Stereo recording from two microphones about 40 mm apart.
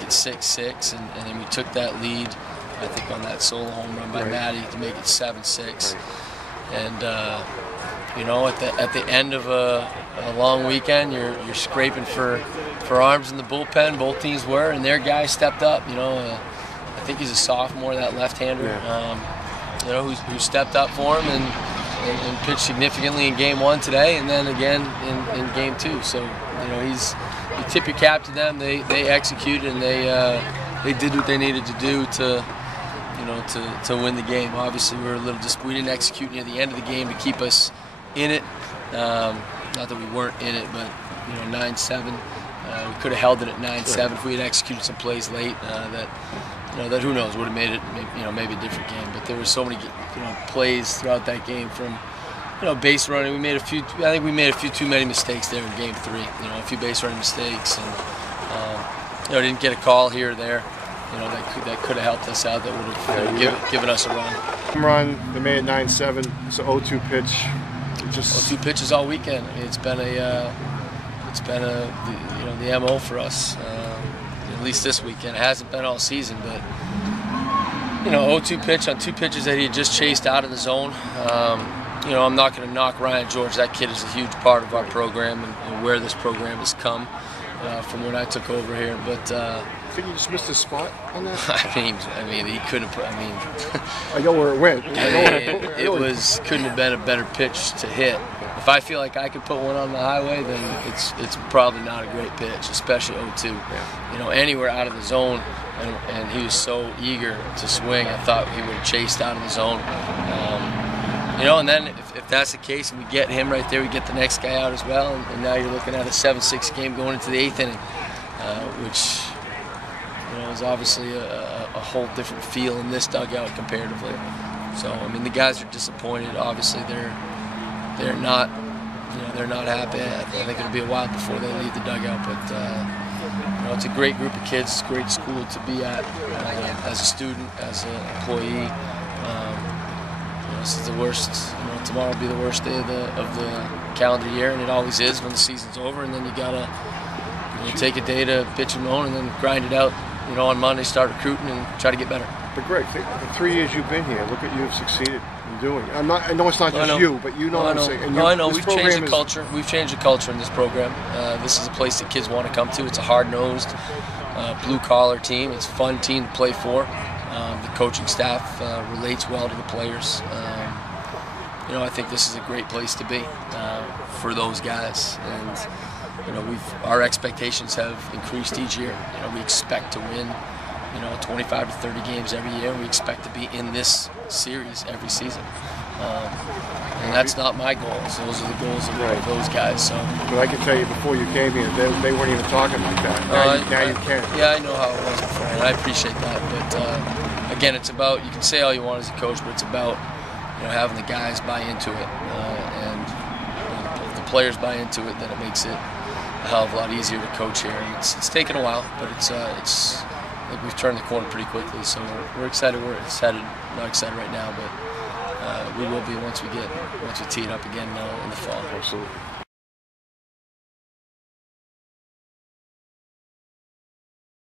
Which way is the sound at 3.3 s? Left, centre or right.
Centre.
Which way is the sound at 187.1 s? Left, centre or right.
Centre.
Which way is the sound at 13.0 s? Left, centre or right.
Centre.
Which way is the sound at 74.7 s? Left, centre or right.
Centre.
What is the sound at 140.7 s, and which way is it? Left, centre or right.
Speech, centre.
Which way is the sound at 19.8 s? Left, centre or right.
Centre.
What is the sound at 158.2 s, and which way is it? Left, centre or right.
Speech, centre.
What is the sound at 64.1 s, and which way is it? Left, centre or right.
Speech, left.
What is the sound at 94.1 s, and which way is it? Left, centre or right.
Speech, left.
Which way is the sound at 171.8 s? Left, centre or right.
Centre.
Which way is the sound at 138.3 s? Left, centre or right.
Centre.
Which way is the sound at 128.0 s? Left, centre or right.
Centre.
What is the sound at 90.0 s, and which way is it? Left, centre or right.
Speech, left.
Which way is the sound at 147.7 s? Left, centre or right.
Centre.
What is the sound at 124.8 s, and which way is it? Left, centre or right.
Speech, centre.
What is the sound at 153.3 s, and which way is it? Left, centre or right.
Speech, left.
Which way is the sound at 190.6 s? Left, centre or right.
Left.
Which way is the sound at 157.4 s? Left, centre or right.
Left.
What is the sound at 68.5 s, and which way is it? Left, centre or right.
Speech, centre.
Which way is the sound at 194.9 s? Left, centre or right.
Right.